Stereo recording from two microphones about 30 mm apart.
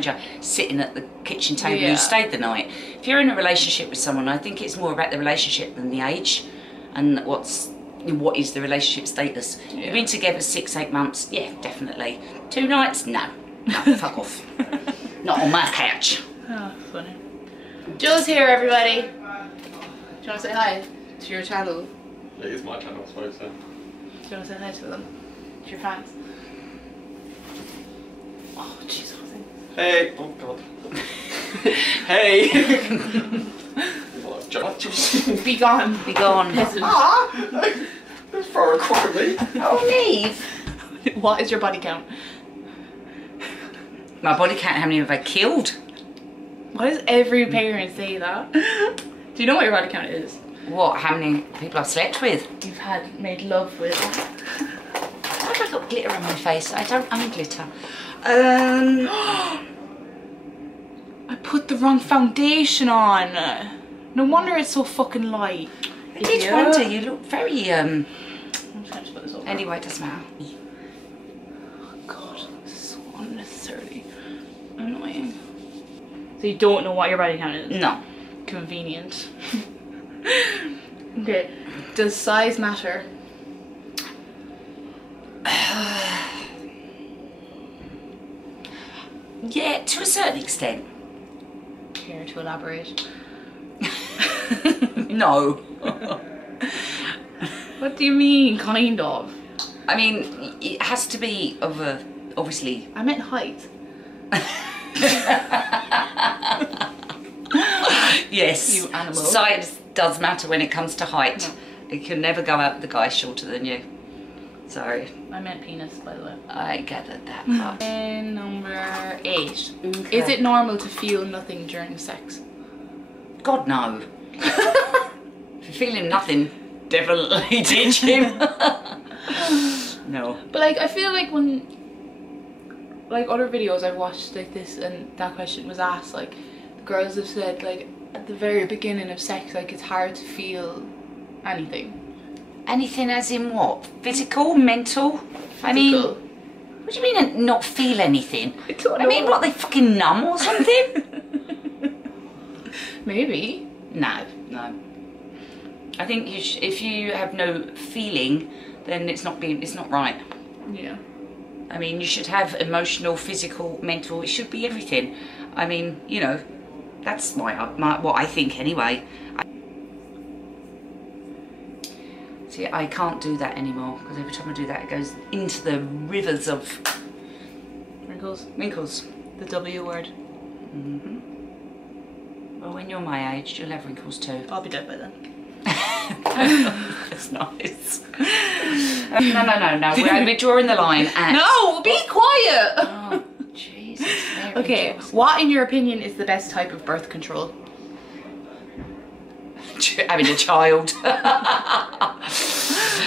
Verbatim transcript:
sitting at the kitchen table yeah. who stayed the night. If you're in a relationship with someone, I think it's more about the relationship than the age and what's what is the relationship status. Yeah. You've been together six, eight months, yeah, definitely. Two nights, no, no, fuck off. Not on my couch. Oh, funny. Joe's here, everybody. Do you want to say hi to your channel? It is my channel, I suppose so. Do you want to say hi to them? To your fans? Oh, jeez. Hey! Oh, God. Hey! Be gone. Be gone. Ah! That's for a quarter me. Oh, leave. What is your body count? My body count, how many have I killed? Why does every parent say that? Do you know what your body count is? What? How many people I've slept with? You've had, made love with. Why have I got glitter on my face? I don't own glitter. Um, I put the wrong foundation on. No wonder it's so fucking light. I did yeah. wonder, you look very, um... I'm just going to put this over. Anyway, it doesn't matter. Oh God, this is so unnecessarily annoying. So you don't know what your body count is? No. Convenient. Okay, does size matter? Yeah, to a certain extent. Care to elaborate? No. What do you mean, kind of? I mean, it has to be of a, obviously... I meant height. Yes. You animal. Size does matter when it comes to height. No. You can never go out with the guy shorter than you. Sorry. I meant penis, by the way. I gathered that part. And number eight. Okay. Is it normal to feel nothing during sex? God, no. If you're feeling nothing, definitely teach him. No. But like, I feel like when, like other videos I've watched like this and that question was asked, like, the girls have said, like, at the very beginning of sex, like, it's hard to feel anything. Anything as in what? Physical? Mental? Physical. I mean, what do you mean not feel anything? I don't know. I mean, what, they fucking numb or something? Maybe. No, no. I think you sh if you have no feeling, then it's not being, it's not right. Yeah. I mean, you should have emotional, physical, mental, it should be everything. I mean, you know, that's my, my what I think anyway. I See, I can't do that anymore because every time I do that, it goes into the rivers of wrinkles. Wrinkles. The W word. Mm-hmm. Well, when you're my age, you'll have wrinkles too. I'll be dead by then. That's nice. No, no, no, no. We're, we're drawing the line at... No, be quiet. Oh, Jesus. Okay, what, in your opinion, is the best type of birth control? Having a child.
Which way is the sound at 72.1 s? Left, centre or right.
Right.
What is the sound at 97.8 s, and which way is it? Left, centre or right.
Speech, centre.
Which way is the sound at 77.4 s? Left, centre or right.
Right.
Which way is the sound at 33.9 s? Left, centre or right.
Centre.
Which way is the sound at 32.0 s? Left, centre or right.
Centre.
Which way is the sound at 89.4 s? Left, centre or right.
Centre.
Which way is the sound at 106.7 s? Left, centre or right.
Centre.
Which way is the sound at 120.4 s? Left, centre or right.
Right.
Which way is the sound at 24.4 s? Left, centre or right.
Right.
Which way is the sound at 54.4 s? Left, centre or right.
Right.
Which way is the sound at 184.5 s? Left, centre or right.
Centre.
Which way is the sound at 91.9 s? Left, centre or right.
Centre.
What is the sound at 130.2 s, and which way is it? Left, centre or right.
A woman's voice, centre.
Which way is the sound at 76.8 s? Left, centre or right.
Right.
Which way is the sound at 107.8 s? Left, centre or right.
Centre.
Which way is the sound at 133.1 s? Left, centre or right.
Right.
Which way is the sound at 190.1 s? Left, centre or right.
Centre.